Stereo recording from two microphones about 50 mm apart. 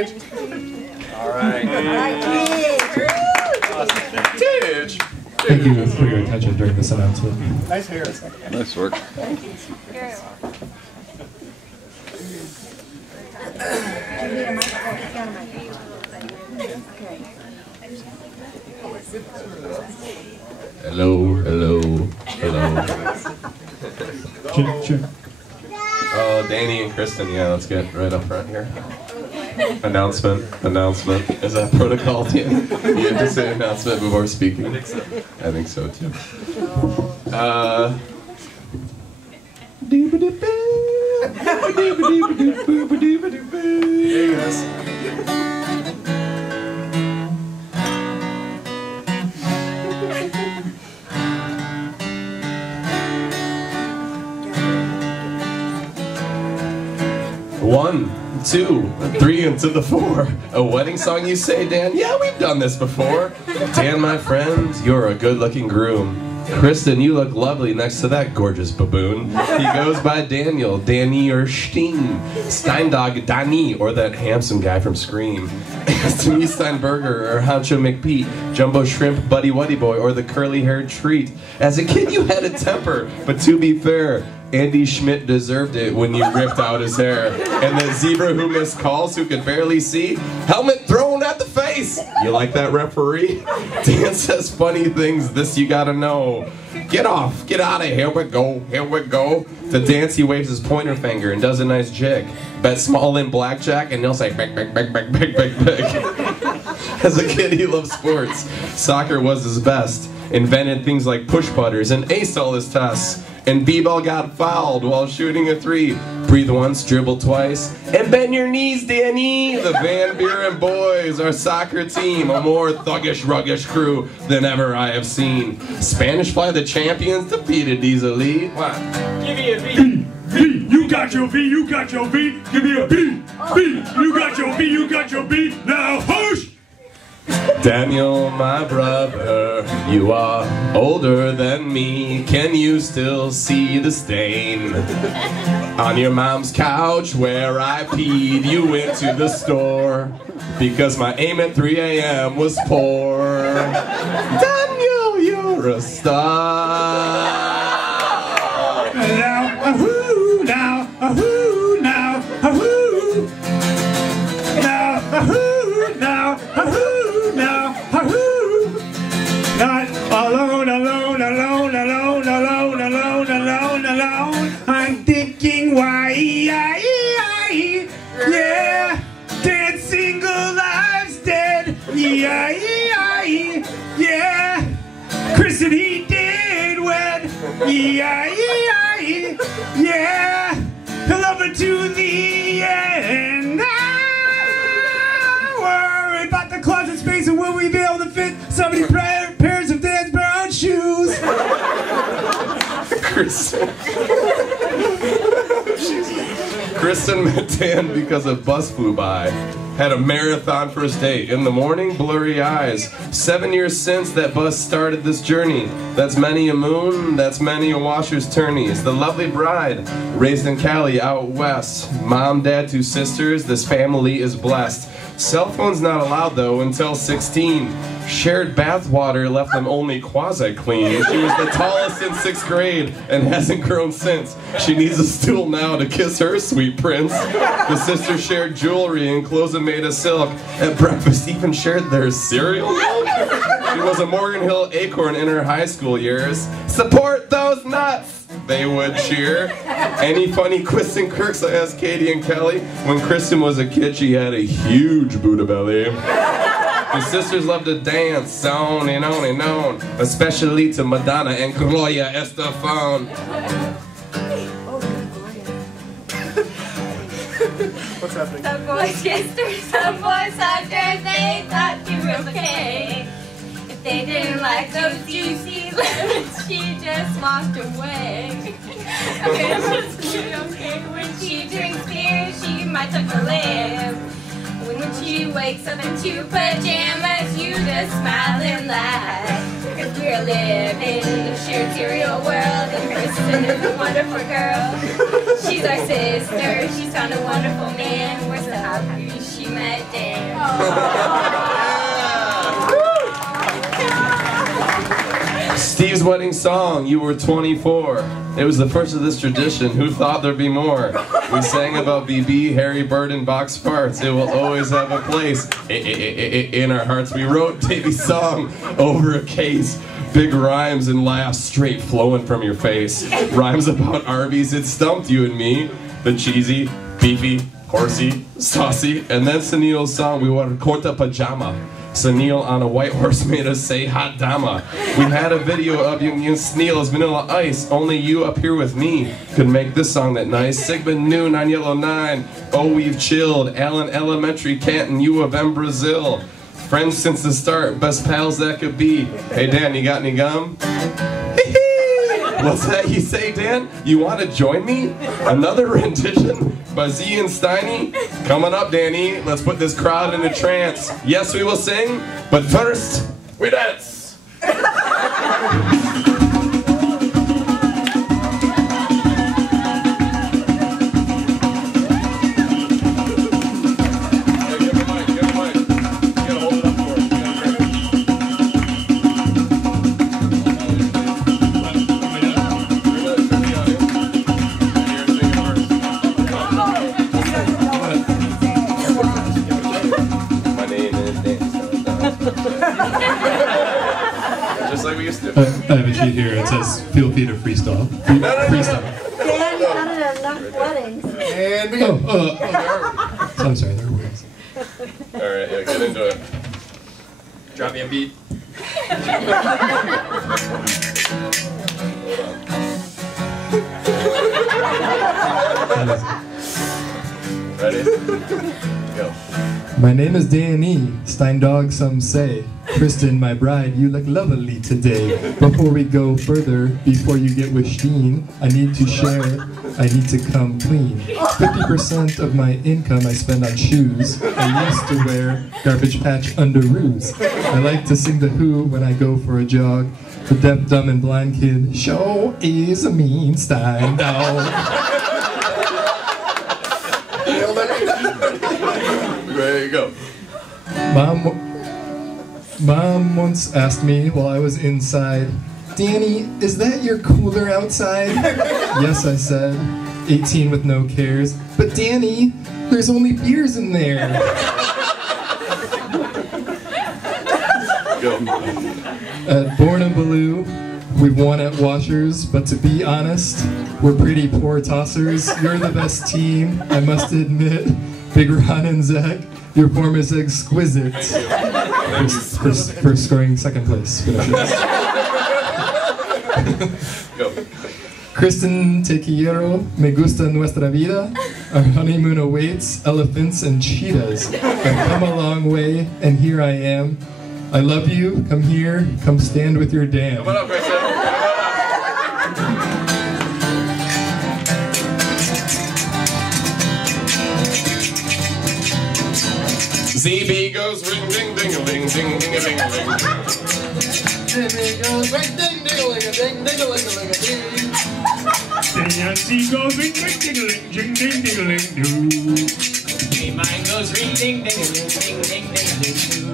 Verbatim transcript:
All right. Tidge. Thank you for your attention during this announcement. Nice hair. Nice work. Thank you. Very well. Hello, hello, hello. Check, check. Oh, Danny and Kristen, yeah, let's get right up front here. Announcement, announcement. Is that protocol, Dan? You have to say announcement before speaking? I think so. I think so, too. Uh... Hey, guys. One, two, three, and to the four. A wedding song, you say, Dan? Yeah, we've done this before. Dan, my friend, you're a good-looking groom. Kristen, you look lovely next to that gorgeous baboon. He goes by Daniel, Danny, or Steen. Steindog, Danny, or that handsome guy from Scream. To me, Steinberger, or Hancho McPete, Jumbo Shrimp, Buddy Wuddy Boy, or the curly-haired treat. As a kid, you had a temper, but to be fair, Andy Schmidt deserved it when you ripped out his hair. And the zebra who missed calls, who could barely see, helmet thrown at the face. You like that, referee? Dan says funny things, this you gotta know. Get off, get out of here, here we go, here we go. To dance, he waves his pointer finger and does a nice jig. Bet small in blackjack, and he'll say, big, big, big, big, big, big, big. As a kid, he loved sports. Soccer was his best. Invented things like push putters and aced all his tests. And B-ball got fouled while shooting a three. Breathe once, dribble twice, and bend your knees, Danny! The Van Buren boys, our soccer team, a more thuggish, ruggish crew than ever I have seen. Spanish Fly the champions defeated these elite. What? Give me a V. V, you got your V, you got your V. Give me a B. B, you got your V, you got your B. Now, hush! Daniel, my brother, you are older than me. Can you still see the stain on your mom's couch where I peed? You went to the store because my aim at three A M was poor. Daniel, you're a star. Now, ahoo, now, ahoo, now, ahoo. Now, ahoo, now, ahoo. Not alone, alone, alone, alone, alone, alone, alone, alone. I'm thinking why, yeah, dead single lives dead, yeah, yeah. Kristen, he did wed, yeah, yeah. He'll love her to the end. Worry about the closet space and will we be able to fit somebody pray pairs of Dan's brown shoes? Kristen. Kristen met Dan because a bus flew by. Had a marathon first date. In the morning, blurry eyes. Seven years since that bus started this journey. That's many a moon, that's many a washer's tourneys. The lovely bride, raised in Cali out west. Mom, dad, two sisters, this family is blessed. Cell phones not allowed though until sixteen. Shared bathwater left them only quasi-clean. She was the tallest in sixth grade and hasn't grown since. She needs a stool now to kiss her sweet prince. The sisters shared jewelry and clothes made of silk. At breakfast even shared their cereal milk. She was a Morgan Hill acorn in her high school years. Support those nuts! They would cheer. Any funny quiz and quirks, I asked Katie and Kelly. When Kristen was a kid, she had a huge Buddha belly. The sisters loved to dance, on and on and on, especially to Madonna and Gloria Estefan. What's happening? The boys kissed her, the boys hugged her, they thought she was okay. If they didn't like those juicy lips, she just walked away. Okay, okay. When she drinks beer, she might touch her lip. When she wakes up into pajamas, you just smile and laugh. Cause we're living in a shared cereal world, and Kristen is a wonderful girl. She's our sister, she's found a wonderful man. We're so happy she met Dan. Steve's wedding song, You Were twenty-four. It was the first of this tradition. Who thought there'd be more? We sang about B B, Harry Bird, and box farts. It will always have a place in our hearts. We wrote Davey's song over a case. Big rhymes and laughs straight flowing from your face. Rhymes about Arby's, it stumped you and me. The cheesy, beefy, horsey, saucy. And then Sunil's song, we wore Corta Pajama. Sunil on a white horse made us say hot dama. We had a video of you and Sunil's Vanilla Ice. Only you up here with me could make this song that nice. Sigmund New, nine Yellow nine. Oh, we've chilled. Allen Elementary, Canton, U of M, Brazil. Friends since the start, best pals that could be. Hey Dan, you got any gum? What's that you say, Dan? You want to join me? Another rendition by Z and Steiny? Coming up, Danny. Let's put this crowd in a trance. Yes, we will sing, but first, we dance. Just like we used to. Uh, I have a sheet here. It says feel free to freestyle. Free, no, no, freestyle. No, no, no. Dan, you've done it enough weddings. And we oh, uh, oh, so I'm sorry, there are words. Alright, yeah, get into it. Drop me a beat. Ready? Go. My name is Danny, Steindog some say. Kristen, my bride, you look lovely today. Before we go further, before you get with Steen, I need to share, I need to come clean. fifty percent of my income I spend on shoes. I used to wear Garbage Patch underoos. I like to sing The Who when I go for a jog. The deaf, dumb, and blind kid show is a mean Steindog. There you go. Mom, Mom once asked me while I was inside, Danny, is that your cooler outside? Yes, I said, eighteen with no cares. But Danny, there's only beers in there. Go. At Born and Baloo, we've won at Washers, but to be honest, we're pretty poor tossers. You're the best team, I must admit. Big Ron and Zach, your form is exquisite. For, for, for scoring second place. Go. Kristen, te quiero, me gusta nuestra vida. Our honeymoon awaits, elephants and cheetahs. I've come a long way, and here I am. I love you, come here, come stand with your dam. Come on up, Kristen. Z B goes ring ding ding a ling ding ding a ling a ling. Z B goes ring ding ding a ling a ding ding a ling a ling a ding. Then Z goes ring ring ding a ling ding ding ding a ling doo. Mine goes ring ding ding a ling ding ding ding a ling doo.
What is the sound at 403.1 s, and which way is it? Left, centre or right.
Chuckle, centre.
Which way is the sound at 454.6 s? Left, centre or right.
Centre.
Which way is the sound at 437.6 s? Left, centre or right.
Centre.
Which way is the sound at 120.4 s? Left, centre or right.
Centre.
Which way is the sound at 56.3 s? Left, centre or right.
Centre.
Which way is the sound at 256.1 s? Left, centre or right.
Centre.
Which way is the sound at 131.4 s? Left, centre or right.
Centre.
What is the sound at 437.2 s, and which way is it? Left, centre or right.
Speech, centre.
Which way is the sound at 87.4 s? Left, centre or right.
Centre.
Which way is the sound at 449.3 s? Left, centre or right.
Centre.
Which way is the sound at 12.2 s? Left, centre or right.
Centre.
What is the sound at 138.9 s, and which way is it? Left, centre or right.
Music, centre.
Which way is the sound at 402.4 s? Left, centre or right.
Centre.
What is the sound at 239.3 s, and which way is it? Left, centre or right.
Speech, centre.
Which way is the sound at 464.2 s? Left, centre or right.
Centre.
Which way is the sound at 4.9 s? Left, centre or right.
Centre.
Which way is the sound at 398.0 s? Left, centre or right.
Centre.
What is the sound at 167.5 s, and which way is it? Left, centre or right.
Music, centre.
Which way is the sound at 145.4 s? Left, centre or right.
Centre.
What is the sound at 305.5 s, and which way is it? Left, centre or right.
Speech, centre.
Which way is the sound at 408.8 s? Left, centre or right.
Centre.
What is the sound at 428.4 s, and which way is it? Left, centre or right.
A man's voice, centre.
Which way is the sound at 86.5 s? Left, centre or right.
Centre.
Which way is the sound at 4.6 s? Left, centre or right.
Centre.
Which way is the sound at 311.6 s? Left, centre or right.
Centre.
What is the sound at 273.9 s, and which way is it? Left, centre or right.
Music, centre.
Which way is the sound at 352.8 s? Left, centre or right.
Centre.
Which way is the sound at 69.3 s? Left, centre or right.
Centre.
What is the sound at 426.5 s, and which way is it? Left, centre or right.
A man's voice, centre.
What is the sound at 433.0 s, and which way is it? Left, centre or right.
Speech, centre.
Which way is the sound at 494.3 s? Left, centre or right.
Centre.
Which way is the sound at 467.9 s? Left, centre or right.
Centre.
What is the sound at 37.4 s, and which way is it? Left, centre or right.
Speech, centre.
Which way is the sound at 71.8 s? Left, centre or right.
Centre.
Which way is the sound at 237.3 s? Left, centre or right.
Centre.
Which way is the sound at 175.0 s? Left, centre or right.
Centre.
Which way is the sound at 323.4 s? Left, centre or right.
Centre.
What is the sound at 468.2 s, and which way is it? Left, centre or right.
Speech, centre.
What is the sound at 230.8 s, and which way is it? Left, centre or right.
Speech, centre.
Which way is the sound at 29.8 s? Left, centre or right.
Centre.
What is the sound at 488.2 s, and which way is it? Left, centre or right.
Speech, centre.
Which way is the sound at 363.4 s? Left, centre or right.
Centre.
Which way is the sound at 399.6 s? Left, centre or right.
Centre.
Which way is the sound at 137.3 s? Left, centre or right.
Centre.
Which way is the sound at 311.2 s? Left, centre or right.
Centre.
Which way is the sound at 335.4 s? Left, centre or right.
Centre.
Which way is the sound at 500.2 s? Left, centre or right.
Centre.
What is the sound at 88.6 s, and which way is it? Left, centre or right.
Speech, centre.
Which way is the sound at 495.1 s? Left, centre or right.
Centre.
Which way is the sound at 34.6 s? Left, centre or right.
Centre.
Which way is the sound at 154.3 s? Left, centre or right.
Centre.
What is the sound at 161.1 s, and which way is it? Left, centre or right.
Music, centre.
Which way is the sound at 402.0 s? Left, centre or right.
Centre.